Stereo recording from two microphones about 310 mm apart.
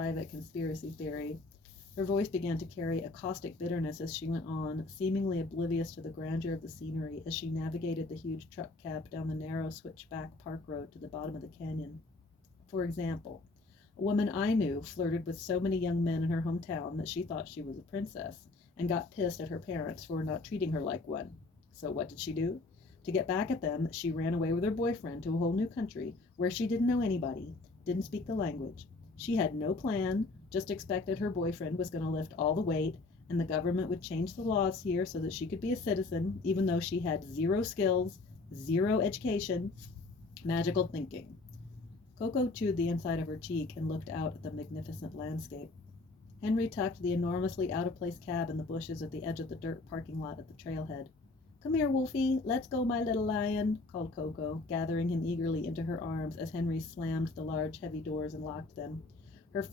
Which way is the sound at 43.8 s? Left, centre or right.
Left.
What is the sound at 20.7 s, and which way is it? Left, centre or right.
Speech, left.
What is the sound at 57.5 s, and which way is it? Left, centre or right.
Speech, left.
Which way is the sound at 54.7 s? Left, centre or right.
Left.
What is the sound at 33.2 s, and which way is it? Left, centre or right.
Speech, left.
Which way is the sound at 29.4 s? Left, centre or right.
Left.